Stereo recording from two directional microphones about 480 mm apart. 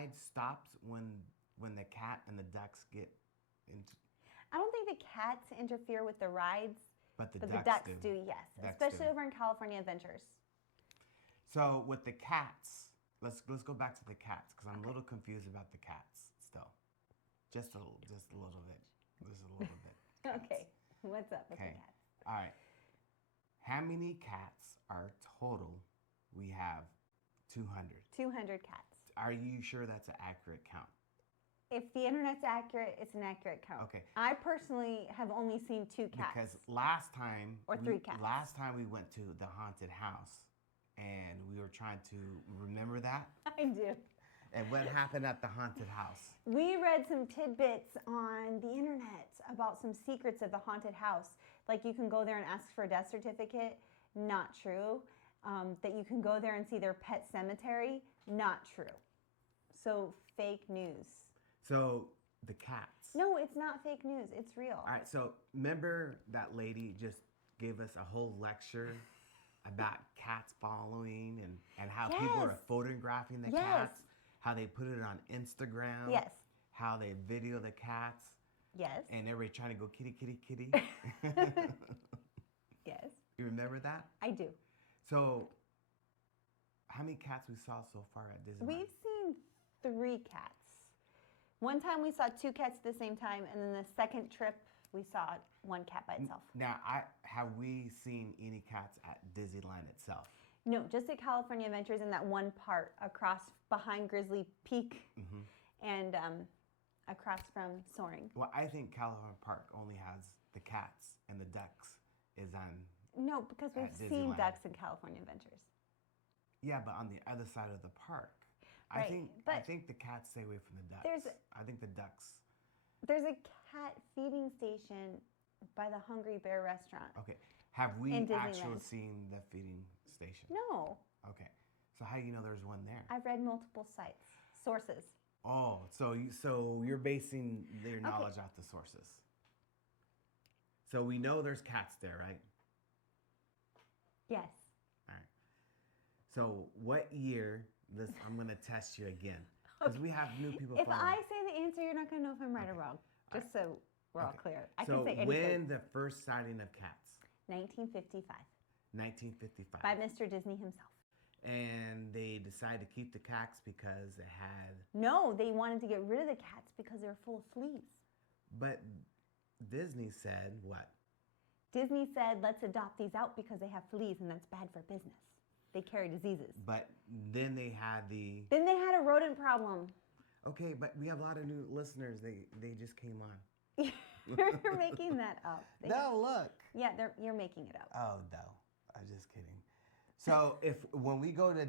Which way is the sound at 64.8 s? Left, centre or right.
Right.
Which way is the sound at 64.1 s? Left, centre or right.
Left.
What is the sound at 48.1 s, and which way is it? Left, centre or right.
Speech, left.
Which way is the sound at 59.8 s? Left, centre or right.
Left.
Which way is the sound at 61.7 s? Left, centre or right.
Right.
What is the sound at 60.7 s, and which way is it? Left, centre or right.
A woman's voice, left.